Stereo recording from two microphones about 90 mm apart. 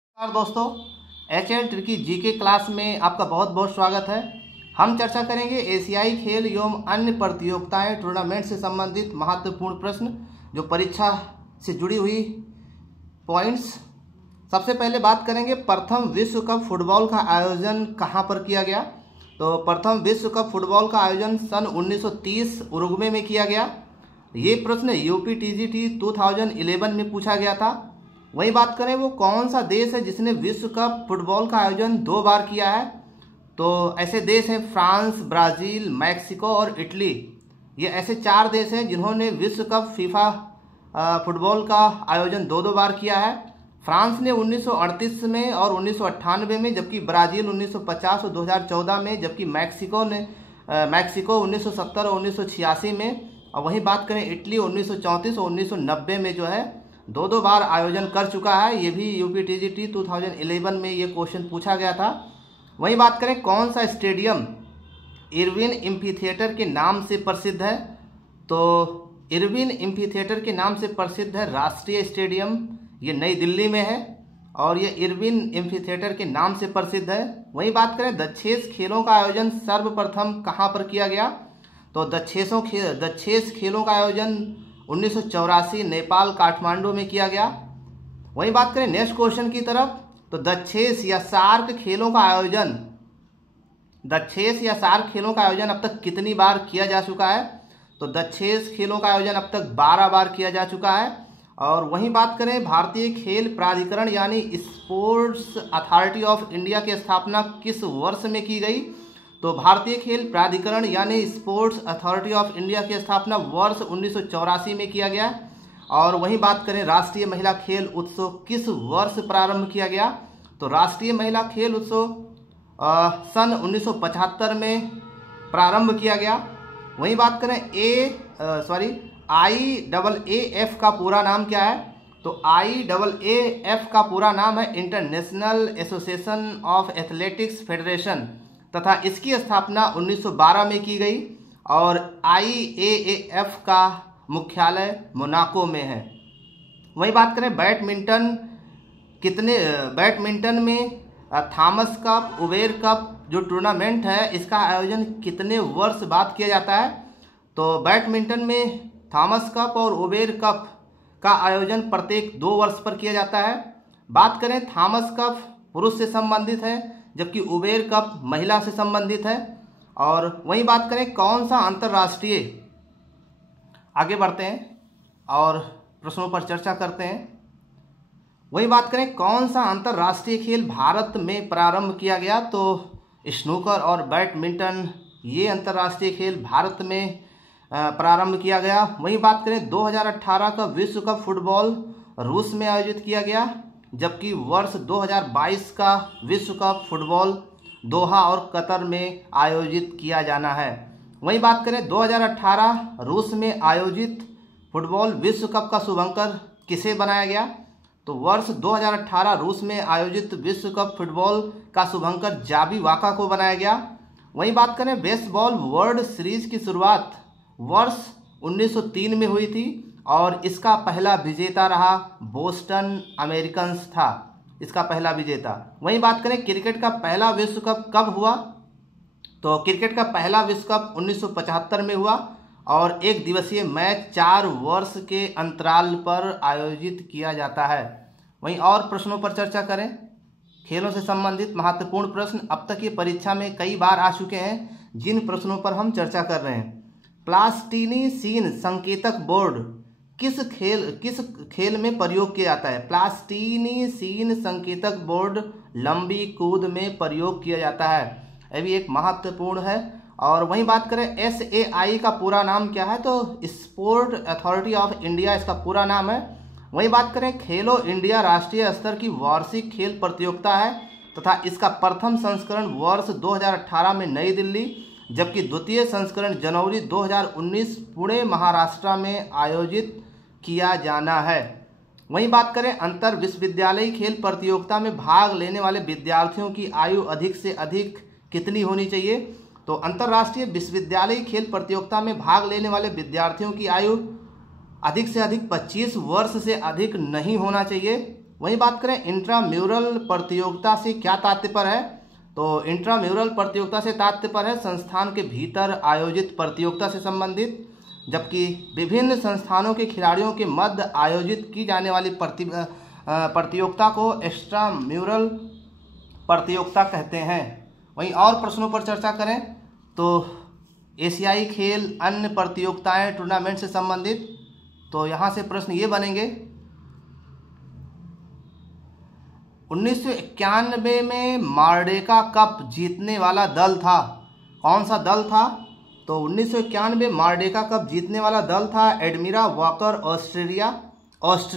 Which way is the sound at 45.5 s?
20° right (ahead or behind).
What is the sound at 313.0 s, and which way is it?
A man's voice, 15° right (ahead or behind).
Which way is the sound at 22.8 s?
25° right (ahead or behind).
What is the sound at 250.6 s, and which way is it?
Speech, 30° right (ahead or behind).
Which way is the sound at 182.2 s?
10° right (ahead or behind).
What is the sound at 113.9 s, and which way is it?
A man's voice, 20° right (ahead or behind).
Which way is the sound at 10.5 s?
25° right (ahead or behind).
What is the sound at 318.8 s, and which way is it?
A man's voice, 5° right (ahead or behind).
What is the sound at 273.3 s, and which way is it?
Speech, 30° right (ahead or behind).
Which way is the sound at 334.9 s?
20° right (ahead or behind).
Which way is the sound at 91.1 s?
25° right (ahead or behind).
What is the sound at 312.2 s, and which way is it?
A man's voice, 5° left (ahead or behind).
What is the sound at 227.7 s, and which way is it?
A man's voice, 20° right (ahead or behind).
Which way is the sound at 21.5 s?
15° right (ahead or behind).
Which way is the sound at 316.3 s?
25° right (ahead or behind).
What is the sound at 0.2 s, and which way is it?
Speech, 10° right (ahead or behind).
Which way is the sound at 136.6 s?
20° right (ahead or behind).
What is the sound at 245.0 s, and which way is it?
A man's voice, 30° right (ahead or behind).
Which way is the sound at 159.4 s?
20° right (ahead or behind).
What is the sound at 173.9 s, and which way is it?
A man's voice, 20° right (ahead or behind).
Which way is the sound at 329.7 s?
15° right (ahead or behind).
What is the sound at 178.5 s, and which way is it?
A man's voice, 25° right (ahead or behind).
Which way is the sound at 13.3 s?
30° right (ahead or behind).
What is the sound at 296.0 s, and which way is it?
A man's voice, 25° right (ahead or behind).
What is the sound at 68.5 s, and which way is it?
Speech, 20° right (ahead or behind).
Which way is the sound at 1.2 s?
20° right (ahead or behind).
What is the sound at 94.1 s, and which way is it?
Speech, 20° right (ahead or behind).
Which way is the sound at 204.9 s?
25° right (ahead or behind).